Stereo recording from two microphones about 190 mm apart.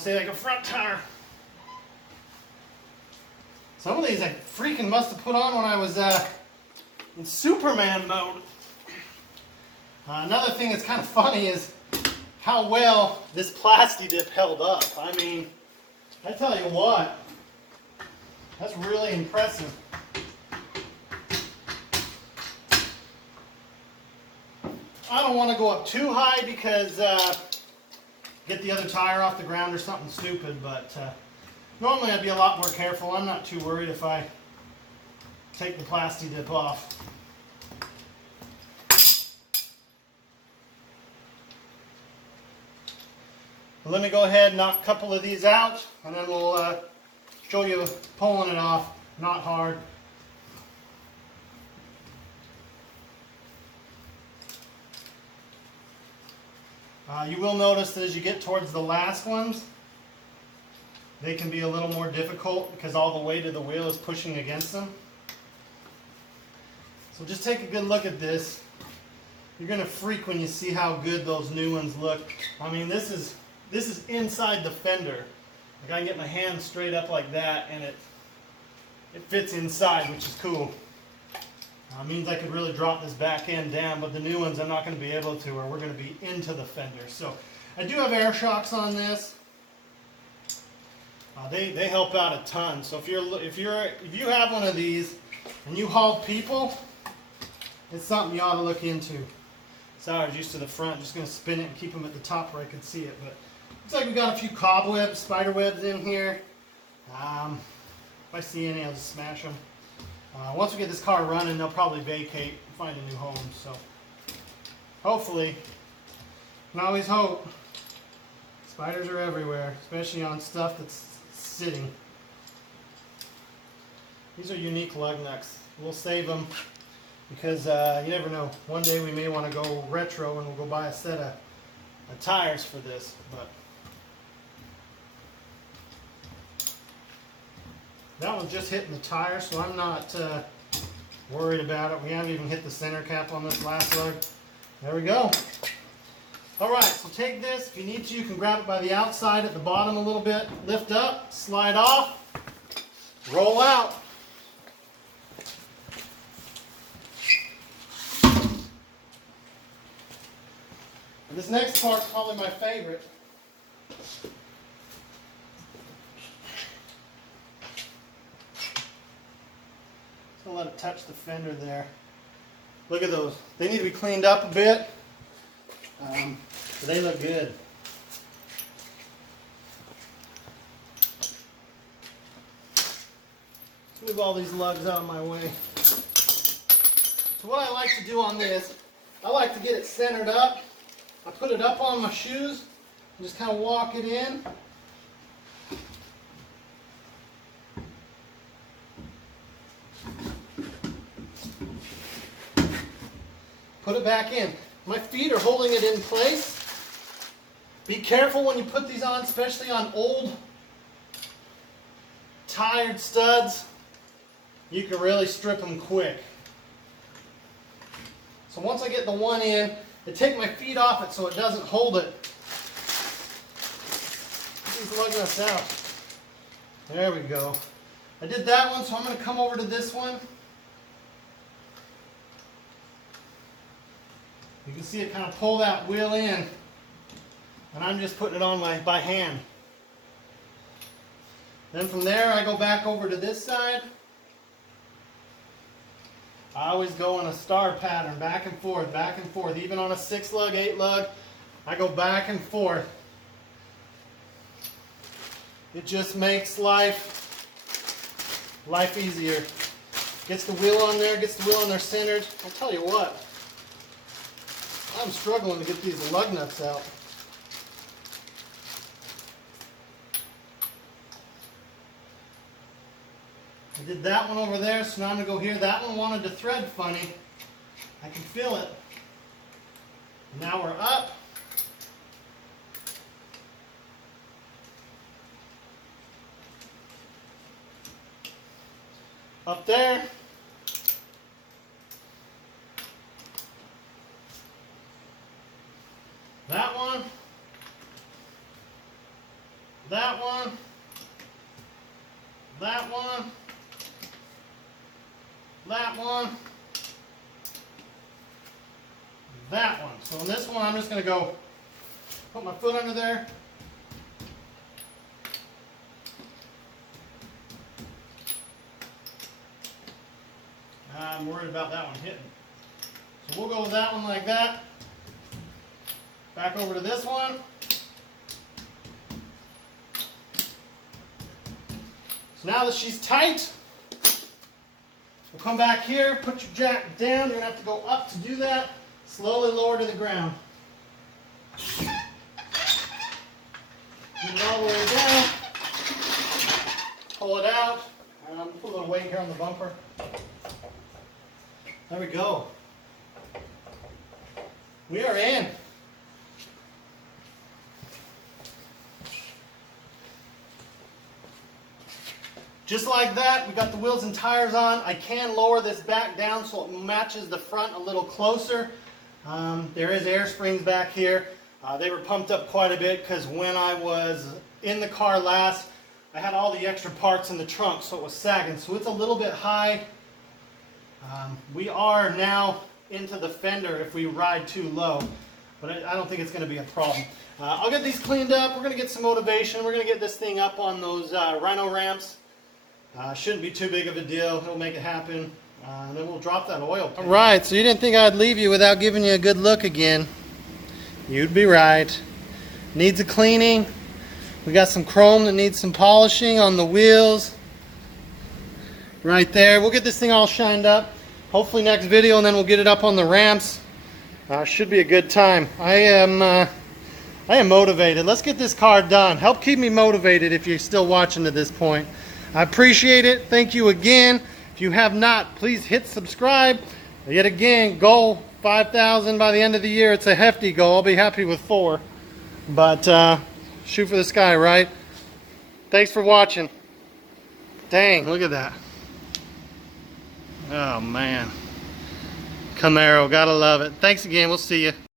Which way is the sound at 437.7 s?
5° left (ahead or behind).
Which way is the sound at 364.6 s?
25° left (ahead or behind).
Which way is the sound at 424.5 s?
5° left (ahead or behind).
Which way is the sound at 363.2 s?
20° left (ahead or behind).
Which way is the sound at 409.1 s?
5° left (ahead or behind).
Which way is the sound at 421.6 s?
10° right (ahead or behind).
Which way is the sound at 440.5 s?
Centre (ahead or behind).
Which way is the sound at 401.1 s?
5° left (ahead or behind).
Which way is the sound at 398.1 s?
5° left (ahead or behind).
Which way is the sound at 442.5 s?
5° left (ahead or behind).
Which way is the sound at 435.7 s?
5° left (ahead or behind).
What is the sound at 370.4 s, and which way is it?
A man's voice, 25° left (ahead or behind).